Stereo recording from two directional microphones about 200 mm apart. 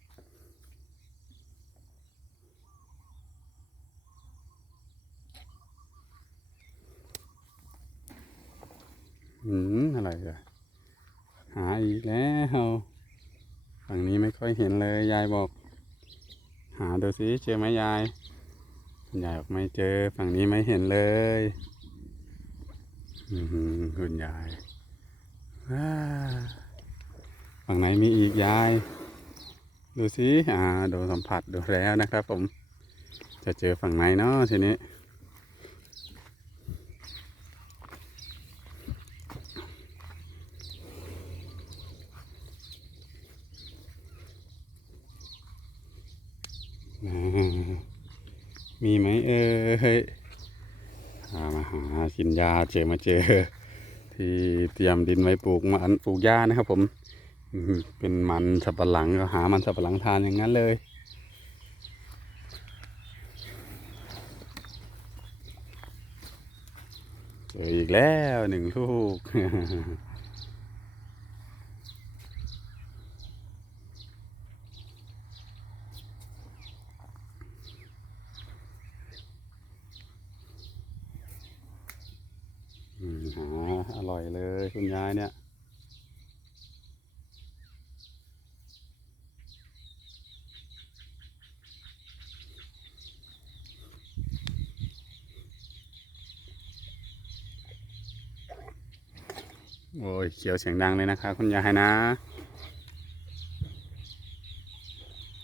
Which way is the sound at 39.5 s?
20° left (ahead or behind).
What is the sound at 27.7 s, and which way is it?
Speech, 25° left (ahead or behind).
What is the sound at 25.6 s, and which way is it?
Speech, 5° left (ahead or behind).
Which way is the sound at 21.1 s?
15° left (ahead or behind).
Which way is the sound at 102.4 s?
15° left (ahead or behind).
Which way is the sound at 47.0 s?
40° left (ahead or behind).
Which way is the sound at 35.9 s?
25° right (ahead or behind).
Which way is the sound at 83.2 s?
25° left (ahead or behind).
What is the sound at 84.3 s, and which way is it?
Speech, 35° left (ahead or behind).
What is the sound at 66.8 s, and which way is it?
Horse, 35° left (ahead or behind).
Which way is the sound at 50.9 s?
45° left (ahead or behind).